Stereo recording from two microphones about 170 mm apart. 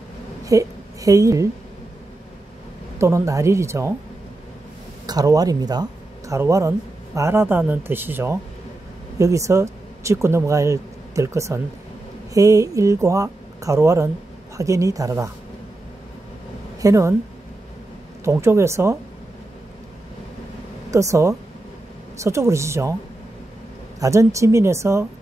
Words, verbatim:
해, 해일 또는 날일이죠. 가로왈입니다. 가로왈은 말하다는 뜻이죠. 여기서 짚고 넘어가야 될 것은 해일과 가로왈은 확연히 다르다. 해는 동쪽에서 떠서 서쪽으로 지죠. 낮은 지면에서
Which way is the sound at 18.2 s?
15° right (ahead or behind).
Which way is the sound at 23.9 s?
20° right (ahead or behind).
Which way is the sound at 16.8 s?
20° right (ahead or behind).